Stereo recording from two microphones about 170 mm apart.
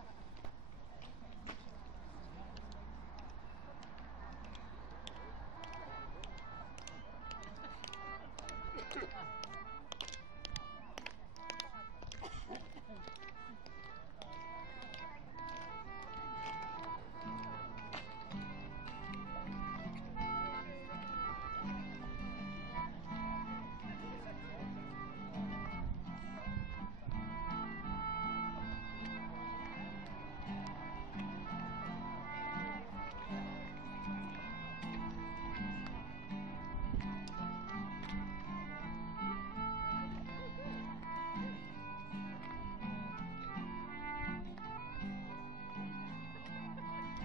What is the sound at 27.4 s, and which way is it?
Music, 55° left (ahead or behind).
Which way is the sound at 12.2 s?
40° right (ahead or behind).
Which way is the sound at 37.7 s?
55° left (ahead or behind).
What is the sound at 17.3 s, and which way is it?
Music, 65° left (ahead or behind).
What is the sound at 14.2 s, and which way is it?
Music, 65° left (ahead or behind).